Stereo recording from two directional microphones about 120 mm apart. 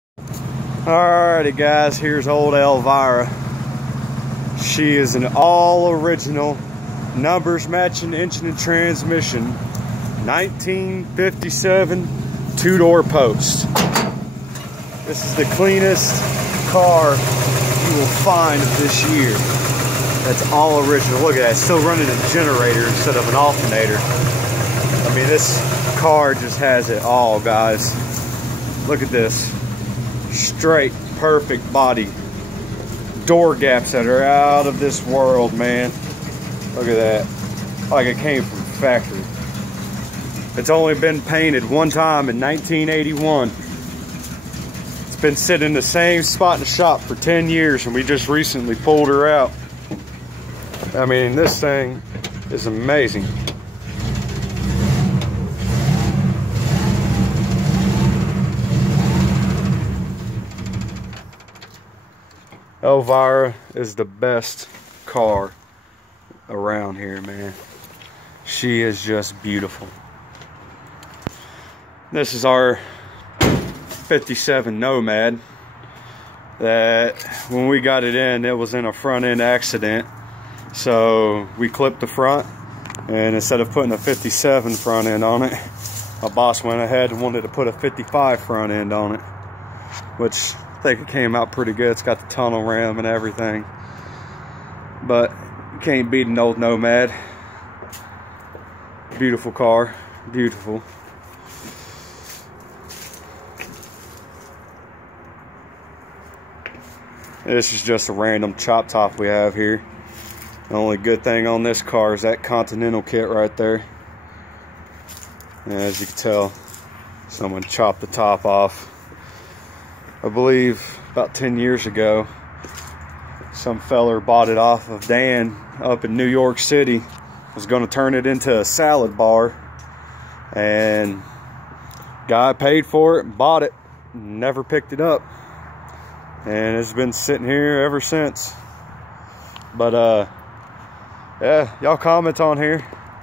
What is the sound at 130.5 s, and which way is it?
Speech, 25° left (ahead or behind).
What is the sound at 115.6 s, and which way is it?
Speech, 30° left (ahead or behind).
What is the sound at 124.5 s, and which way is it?
Speech, 20° left (ahead or behind).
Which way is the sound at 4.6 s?
25° left (ahead or behind).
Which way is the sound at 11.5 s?
20° right (ahead or behind).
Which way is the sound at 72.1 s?
5° left (ahead or behind).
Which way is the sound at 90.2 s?
25° left (ahead or behind).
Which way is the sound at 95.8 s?
15° left (ahead or behind).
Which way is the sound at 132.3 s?
15° left (ahead or behind).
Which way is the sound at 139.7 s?
15° left (ahead or behind).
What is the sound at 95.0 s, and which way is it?
Speech, 15° left (ahead or behind).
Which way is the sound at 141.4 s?
10° left (ahead or behind).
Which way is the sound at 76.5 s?
20° left (ahead or behind).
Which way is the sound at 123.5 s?
10° left (ahead or behind).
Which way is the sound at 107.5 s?
15° left (ahead or behind).